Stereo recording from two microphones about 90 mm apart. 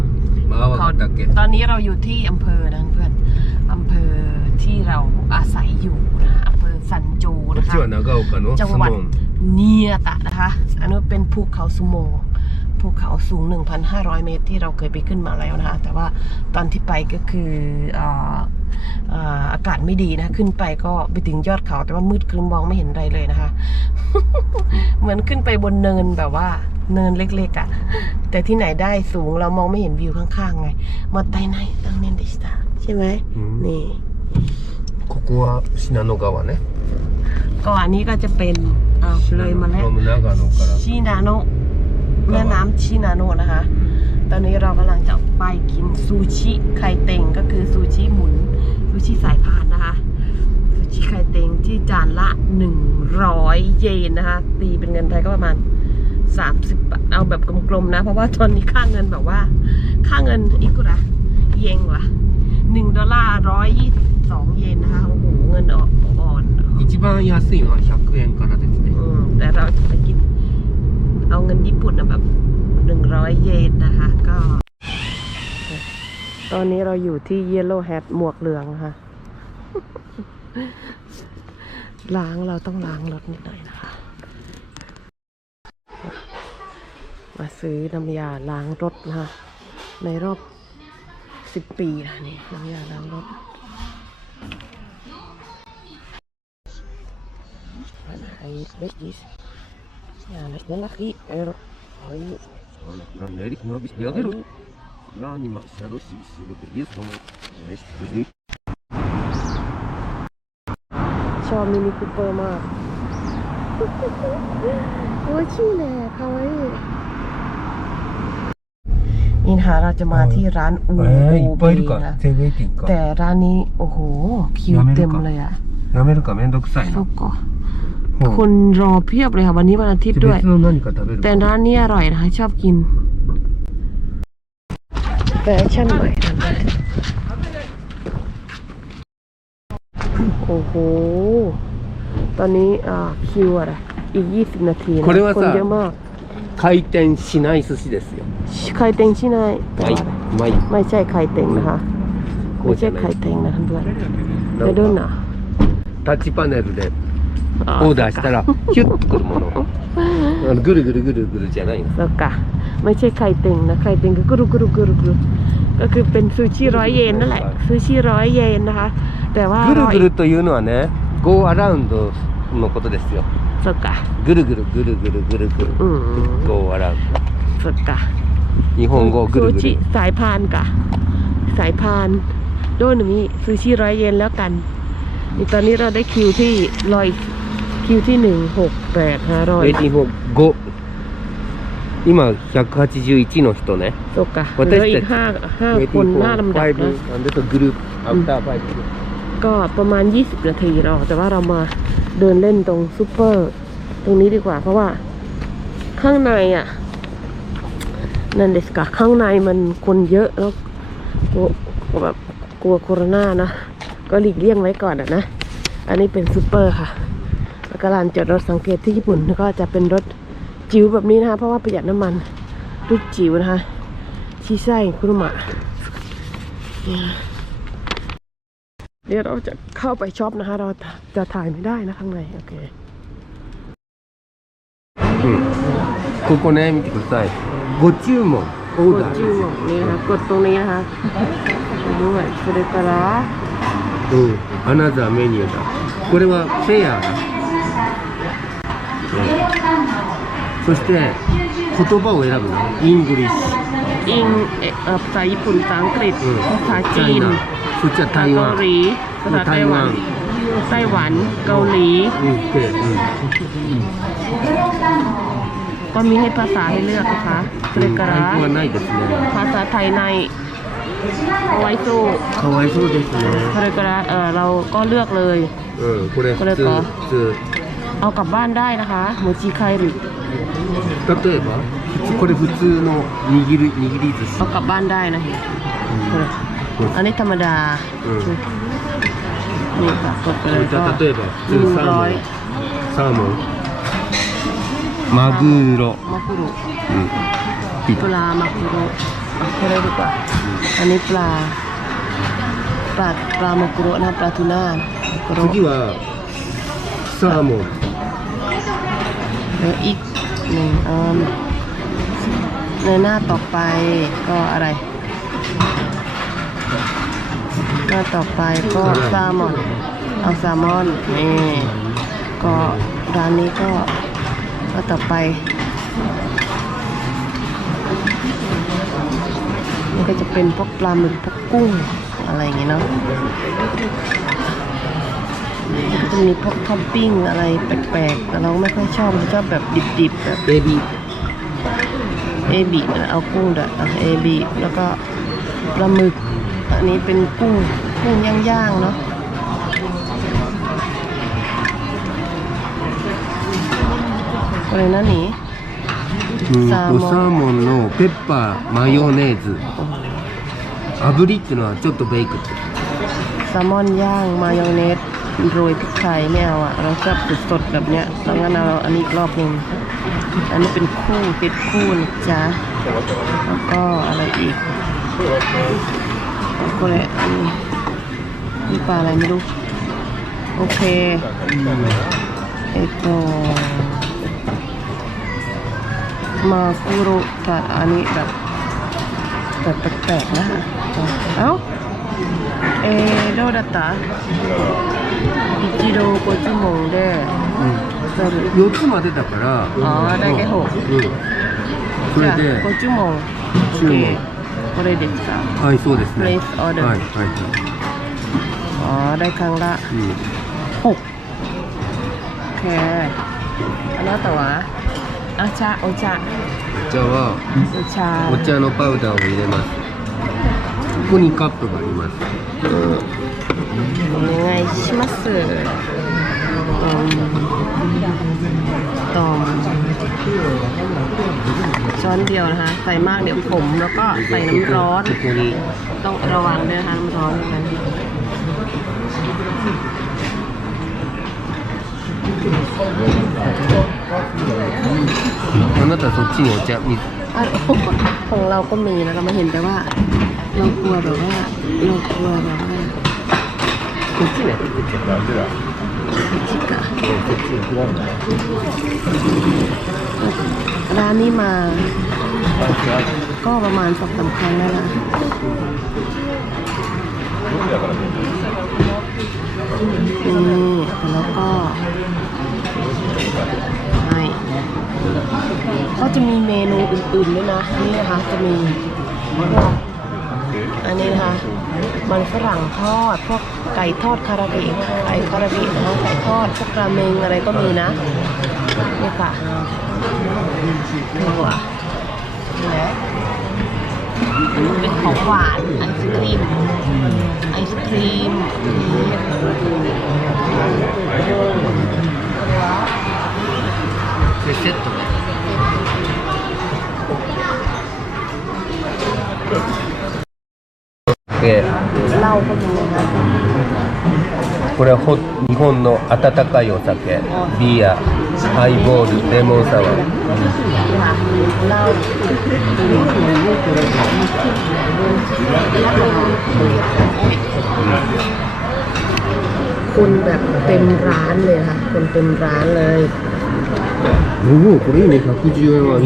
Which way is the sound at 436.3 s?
20° left (ahead or behind).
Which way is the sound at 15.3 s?
20° left (ahead or behind).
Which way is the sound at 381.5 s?
10° left (ahead or behind).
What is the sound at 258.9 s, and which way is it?
Speech, 15° left (ahead or behind).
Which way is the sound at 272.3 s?
Centre (ahead or behind).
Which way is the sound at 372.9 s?
15° left (ahead or behind).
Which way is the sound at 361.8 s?
25° left (ahead or behind).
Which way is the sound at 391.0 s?
15° left (ahead or behind).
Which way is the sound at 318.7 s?
Centre (ahead or behind).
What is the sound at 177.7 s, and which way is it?
Speech, 25° left (ahead or behind).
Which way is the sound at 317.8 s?
15° left (ahead or behind).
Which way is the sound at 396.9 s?
25° left (ahead or behind).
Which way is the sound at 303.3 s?
15° left (ahead or behind).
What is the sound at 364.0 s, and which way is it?
Speech, 15° left (ahead or behind).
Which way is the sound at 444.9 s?
10° left (ahead or behind).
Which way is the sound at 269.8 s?
25° left (ahead or behind).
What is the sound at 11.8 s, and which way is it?
Speech, 20° left (ahead or behind).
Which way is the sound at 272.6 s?
15° left (ahead or behind).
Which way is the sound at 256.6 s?
20° left (ahead or behind).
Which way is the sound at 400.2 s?
20° left (ahead or behind).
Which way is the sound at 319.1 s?
15° left (ahead or behind).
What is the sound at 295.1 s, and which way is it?
Speech, 20° left (ahead or behind).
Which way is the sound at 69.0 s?
10° left (ahead or behind).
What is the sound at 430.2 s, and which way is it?
Speech, 10° left (ahead or behind).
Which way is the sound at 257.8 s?
10° left (ahead or behind).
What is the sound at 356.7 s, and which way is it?
Speech, 20° left (ahead or behind).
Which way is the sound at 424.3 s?
15° left (ahead or behind).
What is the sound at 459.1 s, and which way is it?
Vehicle, 5° left (ahead or behind).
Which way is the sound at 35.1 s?
15° left (ahead or behind).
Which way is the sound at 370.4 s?
10° left (ahead or behind).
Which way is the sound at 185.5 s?
30° left (ahead or behind).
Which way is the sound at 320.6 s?
15° left (ahead or behind).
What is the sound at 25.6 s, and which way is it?
A man's voice, 25° left (ahead or behind).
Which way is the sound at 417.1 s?
10° left (ahead or behind).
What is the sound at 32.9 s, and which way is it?
A man's voice, 30° left (ahead or behind).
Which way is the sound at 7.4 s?
15° left (ahead or behind).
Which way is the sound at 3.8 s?
20° left (ahead or behind).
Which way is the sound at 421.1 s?
5° left (ahead or behind).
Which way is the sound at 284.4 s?
15° left (ahead or behind).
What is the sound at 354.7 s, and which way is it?
Speech, 20° left (ahead or behind).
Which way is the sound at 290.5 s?
15° left (ahead or behind).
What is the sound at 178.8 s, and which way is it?
Speech, 10° left (ahead or behind).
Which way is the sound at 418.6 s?
5° left (ahead or behind).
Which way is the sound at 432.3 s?
20° left (ahead or behind).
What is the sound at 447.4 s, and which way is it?
Speech, 10° left (ahead or behind).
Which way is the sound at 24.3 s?
25° left (ahead or behind).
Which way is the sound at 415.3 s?
25° left (ahead or behind).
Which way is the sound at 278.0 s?
15° left (ahead or behind).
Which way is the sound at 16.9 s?
30° left (ahead or behind).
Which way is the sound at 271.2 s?
10° left (ahead or behind).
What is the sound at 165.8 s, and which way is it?
Speech, 30° left (ahead or behind).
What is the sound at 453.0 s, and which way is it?
Train, 10° left (ahead or behind).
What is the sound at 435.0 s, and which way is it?
Speech, 10° left (ahead or behind).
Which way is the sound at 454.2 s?
15° left (ahead or behind).